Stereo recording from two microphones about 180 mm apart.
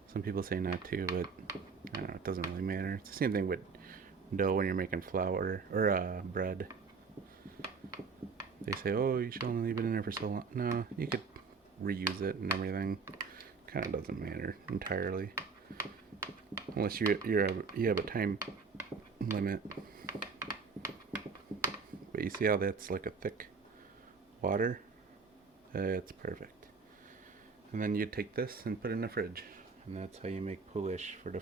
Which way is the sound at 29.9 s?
40° right (ahead or behind).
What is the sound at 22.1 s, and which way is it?
Speech, 55° right (ahead or behind).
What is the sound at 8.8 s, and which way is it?
Speech, 55° right (ahead or behind).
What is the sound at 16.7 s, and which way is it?
Speech, 55° right (ahead or behind).